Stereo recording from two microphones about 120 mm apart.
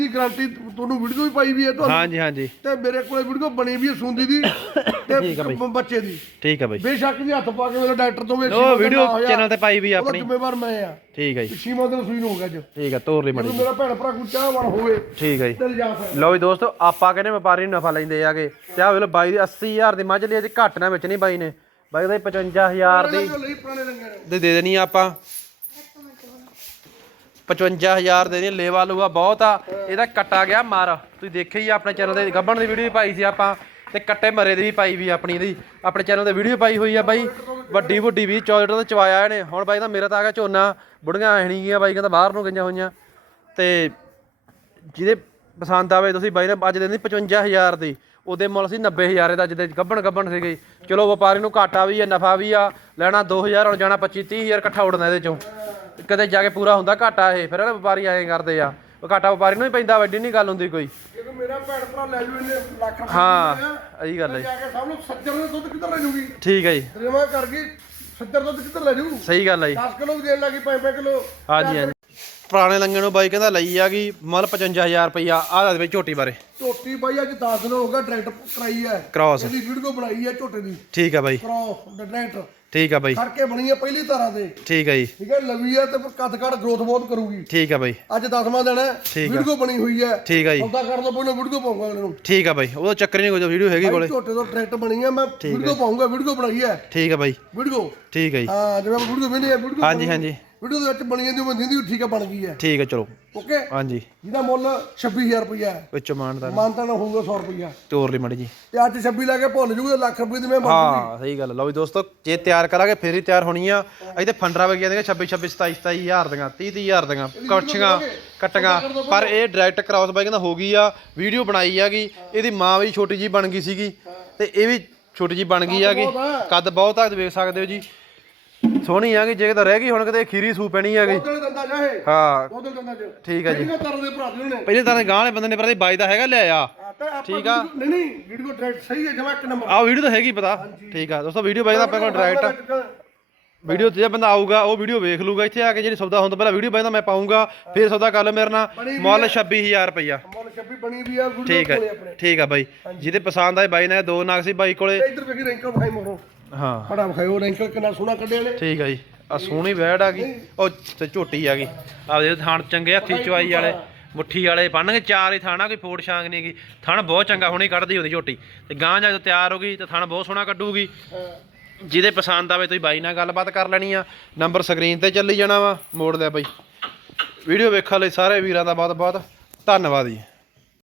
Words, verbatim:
ਦੀ guarantee ਤੁਹਾਨੂੰ video ਵੀ ਪਾਈ ਵੀ ਹੈ ਤੁਹਾਨੂੰ ਹਾਂਜੀ ਹਾਂਜੀ ਤੇ ਮੇਰੇ ਕੋਲੇ ਵੀਡੀਓ ਬਣੀ ਵੀ ਹੈ ਸੁੰਦੀ ਦੀ ਤੇ ਬੱਚੇ ਦੀ ਠੀਕ ਹੈ ਬਾਈ ਬੇਸ਼ੱਕ ਜੀ ਹੱਥ ਪਾ ਕੇ ਮੇਰੇ ਡਾਕਟਰ ਤੋਂ ਵੇਖ ਉਹ ਵੀਡੀਓ ਚੈਨਲ ਤੇ ਪਾਈ ਵੀ ਆਪਣੀ ਜ਼ਿੰਮੇਵਾਰ ਮੈਂ ਆ ਠੀਕ ਹੈ ਜੀ ਛੇਵਾਂ ਦਿਨ ਸੂਈ ਨੂੰ ਹੋ ਗਿਆ ਅੱਜ ਠੀਕ ਹੈ ਤੋਰ ਲਈ ਮੜੀ ਮੇਰਾ ਭੈਣ ਭਰਾ ਕੋਈ ਚਾਹਵਾਨ ਹੋਵੇ ਠੀਕ ਹੈ ਜੀ ਲਓ ਜੀ ਦੋਸਤੋ ਆਪਾਂ ਕਹਿੰਦੇ ਵਪਾਰੀ ਨੂੰ ਨਫਾ ਲੈਂਦੇ ਆਗੇ ਤੇ ਆ ਵੇਖ ਲਓ ਬਾਈ ਦੀ ਅੱਸੀ ਹਜ਼ਾਰ ਦੀ ਮੱਝ ਲਈ ਅੱਜ ਘੱਟ ਨਾ ਵਿੱਚ ਨਹੀਂ ਬਾਈ ਨੇ ਬਾਈ ਉਹਦੇ ਪਚਵੰਜਾ ਹਜ਼ਾਰ ਦੀ ਦੇ ਦੇ ਦੇਣੀ ਆਪਾਂ ਪਚਵੰਜਾ ਹਜ਼ਾਰ ਦੇ ਦੇਣੀ ਲੇਵਾ ਲੂਗਾ ਬਹੁਤ ਆ ਇਹਦਾ ਕੱਟਾ ਗਿਆ ਮਰ ਤੁਸੀਂ ਦੇਖਿਆ ਹੀ ਆਪਣੇ ਚੈਨਲ ਤੇ ਗੱਭਣ ਦੀ ਵੀਡੀਓ ਵੀ ਪਾਈ ਸੀ ਆਪਾਂ ਤੇ ਕੱਟੇ ਮਰੇ ਦੀ ਵੀ ਪਾਈ ਵੀ ਆਪਣੀ ਇਹਦੀ ਆਪਣੇ ਚੈਨਲ ਤੇ ਵੀਡੀਓ ਪਾਈ ਹੋਈ ਆ ਬਾਈ ਵੱਡੀ ਵੱਡੀ ਵੀ ਚੌਧਰ ਤੋਂ ਚਵਾਇਆ ਇਹਨੇ ਹੁਣ ਬਾਈ ਦਾ ਮੇਰਾ ਤਾਂ ਆ ਗਿਆ ਝੋਨਾ ਬੁੜੀਆਂ ਐ ਨਹੀਂ ਗਈਆਂ ਬਾਈ ਕਹਿੰਦਾ ਬਾਹਰ ਨੂੰ ਗਈਆਂ ਹੋਈਆਂ ਤੇ ਜਿਹਦੇ ਪਸੰਦ ਆਵੇ ਤੁਸੀਂ ਬਾਈ ਨੇ ਅੱਜ ਦੇ ਪਚਵੰਜਾ ਹਜ਼ਾਰ ਦੀ ਉਹਦੇ ਮੁੱਲ ਸੀ ਨੱਬੇ ਹਜ਼ਾਰ ਦਾ ਜਿੱਦੇ ਗੱਭਣ ਗੱਭਣ ਸੀਗੇ ਚਲੋ ਵਪਾਰੀ ਨੂੰ ਘਾਟਾ ਵੀ ਆ ਨਫਾ ਵੀ ਆ ਲੈਣਾ ਦੋ ਹਜ਼ਾਰ ਹੁਣ ਜਾਣਾ ਪੱਚੀ ਤੀਹ ਹਜ਼ਾਰ ਇਕੱਠਾ ਉੜਨਾ ਇਹਦੇ ਚੋਂ ਕਦੇ ਜਾ ਕੇ ਪੂਰਾ ਹੁੰਦਾ ਘਾਟਾ ਇਹ ਫਿਰ ਇਹਦਾ ਵਪਾਰੀ ਐਂ ਕਰਦੇ ਆ ਉਹ ਘਾਟਾ ਵਪਾਰੀ ਨੂੰ ਹੀ ਪੈਂਦਾ ਵੱਡੀ ਨਹੀਂ ਗੱਲ ਹੁੰਦੀ ਕੋਈ ਮੇਰਾ ਭੈਣ ਭਰਾ ਲੈ ਜੂ ਇਹਨੇ ਲੱਖ ਹਾਂ ਇਹੀ ਗੱਲ ਹੈ ਜਾ ਕੇ ਸਭ ਨੂੰ ਸੱਜਰ ਦੇ ਦੁੱਧ ਕਿੱਧਰ ਲੈ ਜੂਗੀ ਠੀਕ ਹੈ ਜੀ ਦਰਮਾ ਕਰ ਗਈ ਸੱਜਰ ਦੁੱਧ ਕਿੱਧਰ ਲੈ ਜੂ ਸਹੀ ਗੱਲ ਹੈ ਜੀ ਦਸ ਕਿਲੋ ਵੀ ਦੇਣ ਲੱਗੀ ਪੰਜ ਪੰਜ ਕਿਲੋ ਹਾਂਜੀ ਹਾਂਜੀ ਪੁਰਾਣੇ ਲੰਗੇ ਨੂੰ ਬਾਈ ਕਹਿੰਦਾ ਲਈ ਆ ਗਈ ਮੁੱਲ ਪਚਵੰਜਾ ਹਜ਼ਾਰ ਰੁਪਈਆ ਆਹ ਦੱਸ ਬਈ ਝੋਟੀ ਬਾਰੇ ਝੋਟੀ ਬਾਈ ਅੱਜ ਦਸ ਦਿਨ ਹੋ ਗਿਆ ਡਾਇਰੈਕਟ ਕਰਾਈ ਹੈ ਕ੍ਰਾਸ ਇਹਦੀ ਵੀਡੀਓ ਬਣਾਈ ਹੈ ਝੋਟੇ ਦੀ ਠੀਕ ਹੈ ਬਾਈ ਕ੍ਰਾਸ ਡਾਇਰੈਕਟ ਠੀਕ ਹੈ ਬਾਈ ਖੜਕੇ ਬਣੀ ਹੈ ਪਹਿਲੀ ਤਰ੍ਹਾਂ ਦੇ ਠੀਕ ਹੈ ਜੀ ਠੀਕ ਹੈ ਲਵੀ ਹੈ ਤੇ ਕੱਦ ਕੱਦ ਗਰੋਥ ਬਹੁਤ ਕਰੂਗੀ ਠੀਕ ਹੈ ਬਾਈ ਅੱਜ ਦਸਵਾਂ ਦਿਨ ਹੈ ਵੀਡੀਓ ਬਣੀ ਹੋਈ ਹੈ ਠੀਕ ਹੈ ਜੀ ਸੌਦਾ ਕਰਨ ਤੋਂ ਪਹਿਲਾਂ ਵੀਡੀਓ ਪਾਉਂਗਾ ਅਗਲੇ ਨੂੰ ਠੀਕ ਹੈ ਬਾਈ ਉਹਦਾ ਚੱਕਰ ਨਹੀਂ ਕੋਈ ਵੀਡੀਓ ਹੈਗੀ ਕੋਲੇ ਝੋਟੇ ਤੋਂ ਡਾਇਰੈਕਟ ਬਣੀ ਹੈ ਮੈਂ ਵੀਡੀਓ ਪਾਉਂਗਾ ਵੀਡੀਓ ਬਣਾਈ ਹੈ ਠੀਕ ਹੈ ਬਾਈ ਵੀਡੀਓ ਠੀਕ ਹੈ ਜੀ ਹਾਂ ਜਿਵੇਂ ਵੀਡੀਓ ਬਣੀ ਹੈ ਵੀਡੀਓ ਹਾਂਜੀ ਹਾਂਜੀ ਵੀਡੀਓ ਦੇ ਵਿੱਚ ਬਣੀ ਜਾਂਦੀ ਬੰਦੀ ਦੀ ਠੀਕ ਹੈ ਬਣ ਗਈ ਹੈ ਠੀਕ ਹੈ ਚਲੋ ਓਕੇ ਹਾਂਜੀ ਜਿਹਦਾ ਮੁੱਲ ਛੱਬੀ ਹਜ਼ਾਰ ਰੁਪਇਆ ਹੈ ਵਿੱਚ ਮਾਨਤਾ ਮਾਨਤਾ ਨਾ ਹੋਊਗਾ ਸੌ ਰੁਪਇਆ ਤੋਰ ਲਈ ਮੜੀ ਜੀ ਤੇ ਅੱਜ ਛੱਬੀ ਲੈ ਕੇ ਭੁੱਲ ਜੂਗੇ ਲੱਖ ਰੁਪਏ ਦੀ ਮੈਂ ਬਣ ਹਾਂ ਸਹੀ ਗੱਲ ਲਓ ਵੀ ਦੋਸਤੋ ਜੇ ਤਿਆਰ ਕਰਾਂਗੇ ਫੇਰ ਹੀ ਤਿਆਰ ਹੋਣੀ ਆ ਅਸੀਂ ਤੇ ਫੰਡਰਾ ਵਗੀਆਂ ਦੀਆਂ ਛੱਬੀ ਛੱਬੀ ਸਤਾਈ ਸਤਾਈ ਹਜ਼ਾਰ ਦੀਆਂ ਤੀਹ ਤੀਹ ਹਜ਼ਾਰ ਦੀਆਂ ਕੜਛੀਆਂ ਕੱਟੀਆਂ ਪਰ ਇਹ ਡਾਇਰੈਕਟ ਕ੍ਰਾਸ ਬਾਈ ਕਹਿੰਦਾ ਹੋ ਗਈ ਆ ਵੀਡੀਓ ਬਣਾਈ ਹੈਗੀ ਇਹਦੀ ਮਾਂ ਵੀ ਛੋਟੀ ਜੀ ਬਣ ਗਈ ਸੀਗੀ ਤੇ ਇਹ ਵੀ ਛੋਟੀ ਜੀ ਬਣ ਗਈ ਹੈਗੀ ਕੱਦ ਬਹੁਤ ਆ ਵੇਖ ਸਕਦੇ ਹੋ ਜੀ ਸੋਹਣੀ ਆ ਗਈ ਜੇ ਤਾਂ ਰਹਿ ਗਈ ਹੁਣ ਕਿਤੇ ਖੀਰੀ ਸੂ ਪੈਣੀ ਆ ਗਈ ਹਾਂ ਠੀਕ ਆ ਜੀ ਪਹਿਲੇ ਤਰ੍ਹਾਂ ਗਾਂ ਵਾਲੇ ਬੰਦੇ ਨੇ ਪਰ ਬਾਈ ਦਾ ਹੈਗਾ ਲਿਆ ਠੀਕ ਆ ਨਹੀਂ ਨਹੀਂ ਵੀਡੀਓ ਡਾਇਰੈਕਟ ਸਹੀ ਹੈ ਜਮਾ ਇੱਕ ਨੰਬਰ ਆ ਵੀਡੀਓ ਤਾਂ ਹੈਗੀ ਪਤਾ ਠੀਕ ਆ ਦੋਸਤੋ ਵੀਡੀਓ ਬਾਈ ਦਾ ਆਪਣੇ ਕੋਲ ਡਾਇਰੈਕਟ ਵੀਡੀਓ ਤੇ ਜੇ ਬੰਦਾ ਆਊਗਾ ਉਹ ਵੀਡੀਓ ਵੇਖ ਲੂਗਾ ਇੱਥੇ ਆ ਕੇ ਜਿਹੜੀ ਸੌਦਾ ਹੁੰਦਾ ਪਹਿਲਾਂ ਵੀਡੀਓ ਬਾਈ ਦਾ ਮੈਂ ਪਾਉਂਗਾ ਫਿਰ ਸੌਦਾ ਕਰ ਲਓ ਮੇਰੇ ਨਾਲ ਮੁੱਲ ਛੱਬੀ ਹਜ਼ਾਰ ਰੁਪਈਆ ਮੁੱਲ ਛੱਬੀ ਬਣੀ ਵੀ ਆ ਠੀਕ ਆ ਠੀਕ ਆ ਬਾਈ ਜਿਹਦੇ ਪਸੰਦ ਆਏ ਬਾਈ ਨੇ ਦੋ ਨਾਗ ਸੀ ਬਾਈ ਕੋਲੇ ਇੱਧਰ ਵੇਖੀ ਰੈਂਕਲ ਵਿਖਾਈ ਮੋਰੋ ਹਾਂ ਬੜਾ ਵਿਖਾਇਓ ਰੈਂਕਲ ਕਿੰਨਾ ਸੋਹਣਾ ਕੱਢਿਆ ਨੇ ਠੀਕ ਆ ਜੀ ਆ ਸੋਹਣੀ ਬੈੜ ਆ ਗਈ ਉਹ ਤੇ ਝੋਟੀ ਆ ਗਈ ਆਪਦੇ ਥਾਣ ਚੰਗੇ ਹੱਥੀ ਚਵਾਈ ਵਾਲੇ ਮੁੱਠੀ ਵਾਲੇ ਬੰਨਗੇ ਚਾਰ ਹੀ ਥਾਣਾ ਕੋਈ ਫੋੜ ਛਾਂਗ ਨਹੀਂ ਗਈ ਥਣ ਬਹੁਤ ਚੰਗਾ ਹੁਣੇ ਕੱਢਦੀ ਹੁੰਦੀ ਝੋਟੀ ਤੇ ਗਾਂ ਜਦੋਂ ਤਿਆਰ ਹੋ ਗਈ ਤੇ ਥਣ ਬਹੁਤ ਸੋਹਣਾ ਕੱਢੂਗੀ ਜਿਹਦੇ ਪਸੰਦ ਆਵੇ ਤੁਸੀਂ ਬਾਈ ਨਾਲ ਗੱਲਬਾਤ ਕਰ ਲੈਣੀ ਆ ਨੰਬਰ ਸਕਰੀਨ ਤੇ ਚੱਲੀ ਜਾਣਾ ਵਾ ਮੋੜ ਲਿਆ ਬਾਈ ਵੀਡੀਓ ਵੇਖਣ ਲਈ ਸਾਰੇ ਵੀਰਾਂ ਦਾ ਬਹੁਤ ਬਹੁਤ ਧੰਨਵਾਦ ਜੀ।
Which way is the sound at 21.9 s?
15° left (ahead or behind).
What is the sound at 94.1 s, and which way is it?
A man's voice, 45° left (ahead or behind).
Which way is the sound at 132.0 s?
15° left (ahead or behind).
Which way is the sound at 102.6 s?
15° left (ahead or behind).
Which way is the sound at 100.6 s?
45° left (ahead or behind).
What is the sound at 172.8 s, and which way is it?
A man's voice, 40° left (ahead or behind).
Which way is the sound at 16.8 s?
5° left (ahead or behind).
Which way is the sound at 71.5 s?
30° left (ahead or behind).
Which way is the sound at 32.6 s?
45° left (ahead or behind).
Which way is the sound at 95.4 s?
5° left (ahead or behind).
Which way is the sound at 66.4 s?
25° left (ahead or behind).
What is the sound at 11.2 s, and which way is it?
Speech, 40° left (ahead or behind).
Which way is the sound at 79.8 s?
50° left (ahead or behind).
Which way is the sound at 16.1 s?
25° left (ahead or behind).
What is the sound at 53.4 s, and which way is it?
A man's voice, 25° left (ahead or behind).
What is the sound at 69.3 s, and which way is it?
Speech, 35° left (ahead or behind).